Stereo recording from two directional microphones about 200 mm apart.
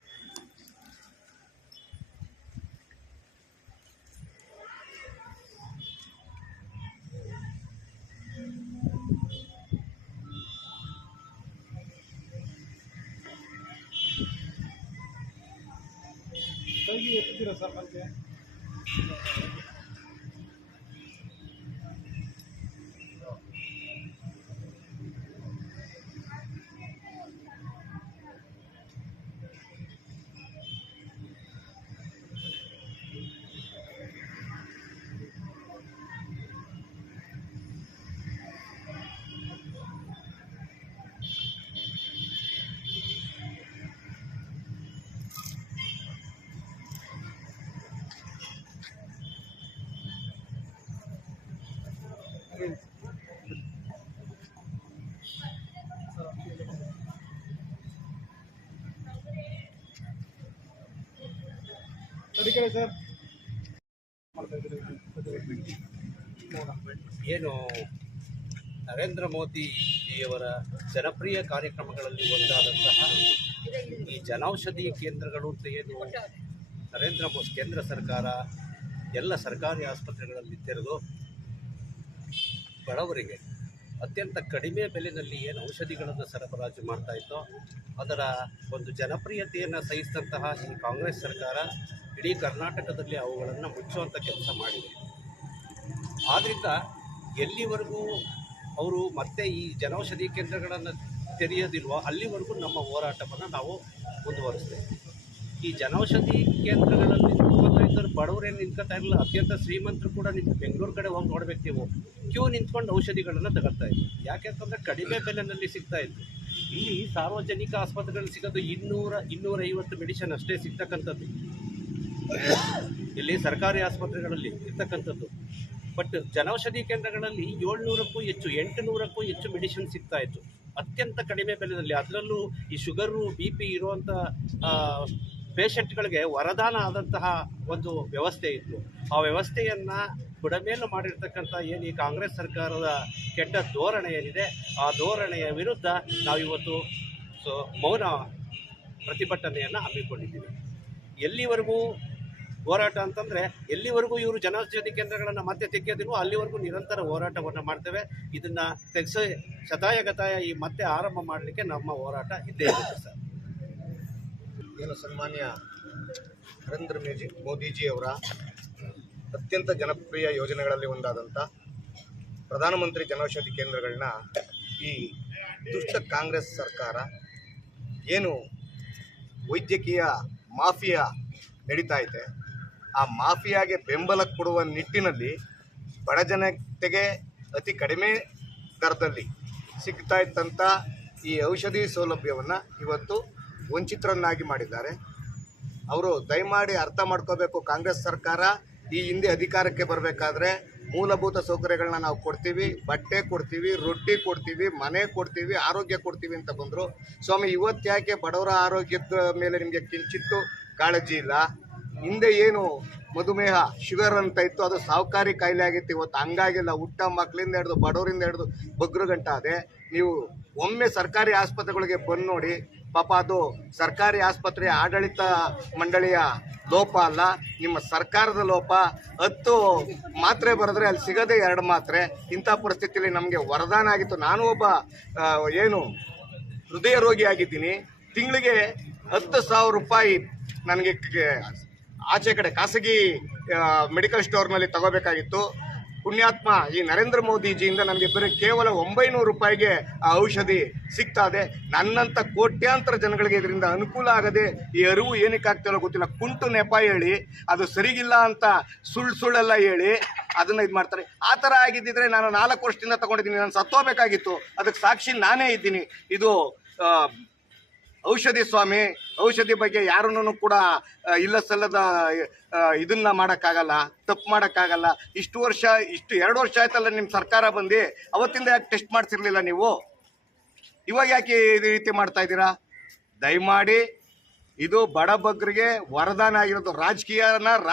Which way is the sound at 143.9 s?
Centre (ahead or behind).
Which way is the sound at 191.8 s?
Centre (ahead or behind).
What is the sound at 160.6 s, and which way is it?
A man's voice, centre (ahead or behind).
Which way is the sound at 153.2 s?
20° right (ahead or behind).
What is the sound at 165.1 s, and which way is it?
A man's voice, centre (ahead or behind).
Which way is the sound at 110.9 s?
5° left (ahead or behind).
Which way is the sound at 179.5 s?
5° left (ahead or behind).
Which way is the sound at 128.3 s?
Centre (ahead or behind).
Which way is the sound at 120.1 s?
Centre (ahead or behind).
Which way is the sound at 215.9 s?
Centre (ahead or behind).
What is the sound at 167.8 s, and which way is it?
A man's voice, centre (ahead or behind).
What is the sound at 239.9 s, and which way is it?
A man's voice, centre (ahead or behind).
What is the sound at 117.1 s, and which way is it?
Speech, 5° left (ahead or behind).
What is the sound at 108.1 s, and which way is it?
Speech, 5° left (ahead or behind).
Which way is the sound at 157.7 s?
25° right (ahead or behind).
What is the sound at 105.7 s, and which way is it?
Speech, centre (ahead or behind).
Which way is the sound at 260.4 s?
5° right (ahead or behind).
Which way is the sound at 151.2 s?
Centre (ahead or behind).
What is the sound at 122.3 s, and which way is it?
Speech, centre (ahead or behind).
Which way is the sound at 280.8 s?
5° right (ahead or behind).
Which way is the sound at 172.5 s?
Centre (ahead or behind).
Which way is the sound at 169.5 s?
5° right (ahead or behind).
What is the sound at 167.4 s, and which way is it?
A man's voice, centre (ahead or behind).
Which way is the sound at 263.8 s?
5° right (ahead or behind).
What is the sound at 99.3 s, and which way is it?
Speech, centre (ahead or behind).